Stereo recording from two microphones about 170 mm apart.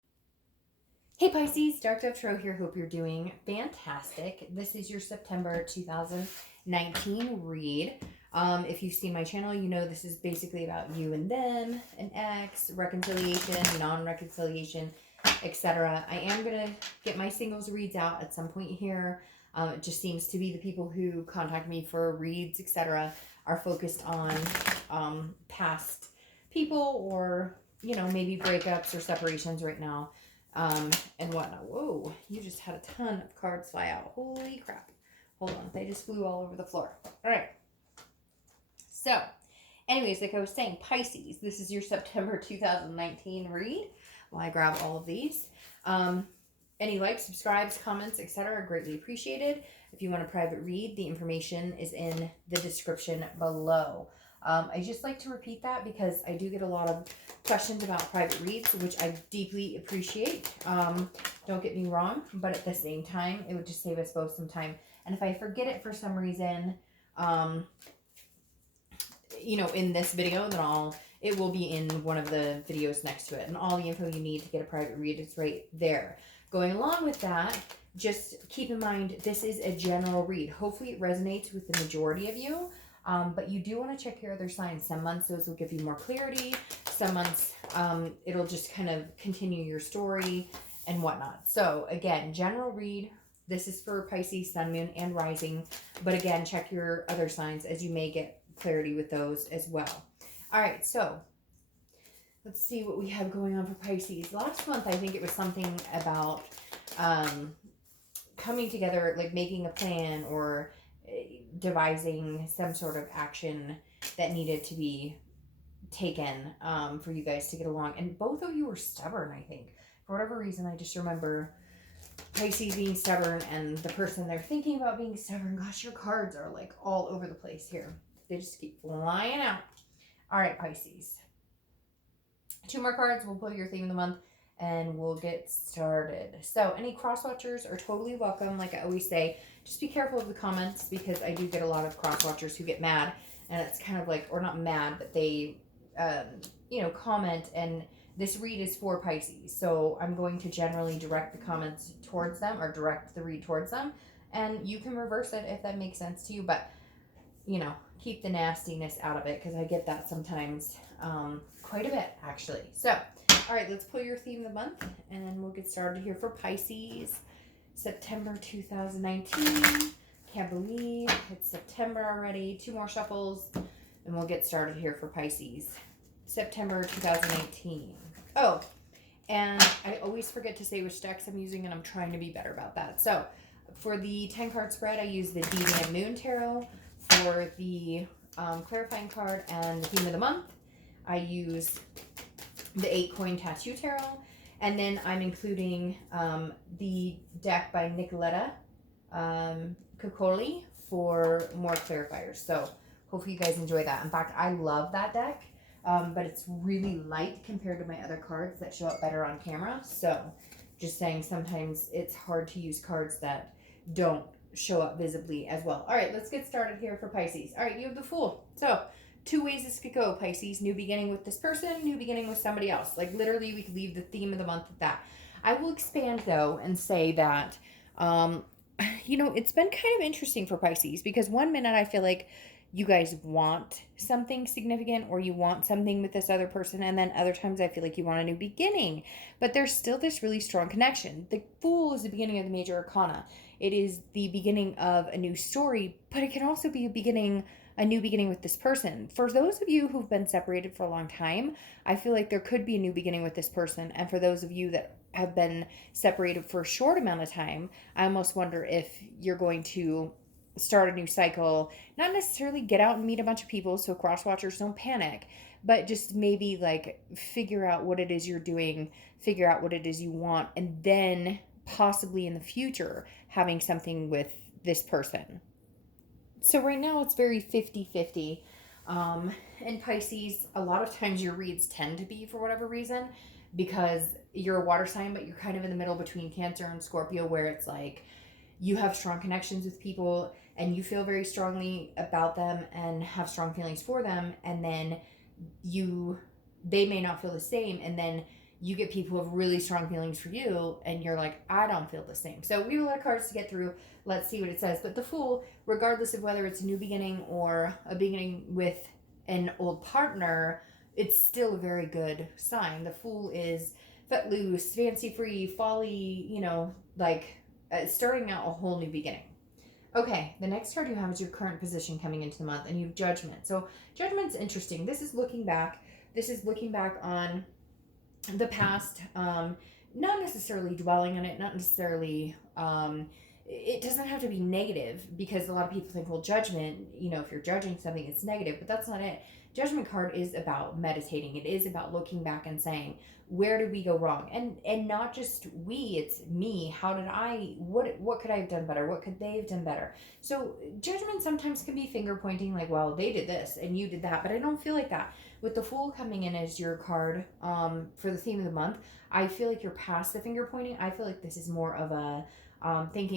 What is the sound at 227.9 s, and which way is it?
Speech, 45° left (ahead or behind).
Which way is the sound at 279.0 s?
50° left (ahead or behind).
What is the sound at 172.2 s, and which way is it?
A woman's voice, 40° left (ahead or behind).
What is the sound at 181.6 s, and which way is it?
A woman's voice, 50° left (ahead or behind).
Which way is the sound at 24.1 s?
10° left (ahead or behind).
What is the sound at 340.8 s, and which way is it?
Speech, 45° left (ahead or behind).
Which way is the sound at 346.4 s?
35° left (ahead or behind).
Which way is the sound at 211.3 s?
35° left (ahead or behind).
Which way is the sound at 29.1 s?
40° left (ahead or behind).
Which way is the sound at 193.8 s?
35° left (ahead or behind).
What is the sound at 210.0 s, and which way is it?
A woman's voice, 40° left (ahead or behind).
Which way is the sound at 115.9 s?
35° left (ahead or behind).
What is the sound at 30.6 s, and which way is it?
Speech, 15° left (ahead or behind).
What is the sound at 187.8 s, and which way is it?
Speech, 40° left (ahead or behind).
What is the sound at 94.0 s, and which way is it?
Speech, 45° left (ahead or behind).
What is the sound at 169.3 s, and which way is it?
Speech, 15° left (ahead or behind).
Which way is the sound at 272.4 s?
60° left (ahead or behind).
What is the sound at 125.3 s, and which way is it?
Speech, 20° left (ahead or behind).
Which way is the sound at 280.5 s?
40° left (ahead or behind).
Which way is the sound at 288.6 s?
45° left (ahead or behind).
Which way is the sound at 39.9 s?
35° left (ahead or behind).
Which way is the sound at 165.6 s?
45° left (ahead or behind).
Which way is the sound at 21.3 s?
45° left (ahead or behind).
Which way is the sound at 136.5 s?
25° left (ahead or behind).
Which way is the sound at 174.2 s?
40° left (ahead or behind).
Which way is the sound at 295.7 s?
40° left (ahead or behind).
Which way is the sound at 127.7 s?
35° left (ahead or behind).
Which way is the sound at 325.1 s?
40° left (ahead or behind).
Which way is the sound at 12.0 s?
40° left (ahead or behind).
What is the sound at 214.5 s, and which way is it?
A woman's voice, 45° left (ahead or behind).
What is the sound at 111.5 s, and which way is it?
A woman's voice, 35° left (ahead or behind).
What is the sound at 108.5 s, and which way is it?
A woman's voice, 40° left (ahead or behind).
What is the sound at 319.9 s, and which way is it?
Speech, 30° left (ahead or behind).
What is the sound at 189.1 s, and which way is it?
Speech, 20° left (ahead or behind).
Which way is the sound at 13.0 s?
15° left (ahead or behind).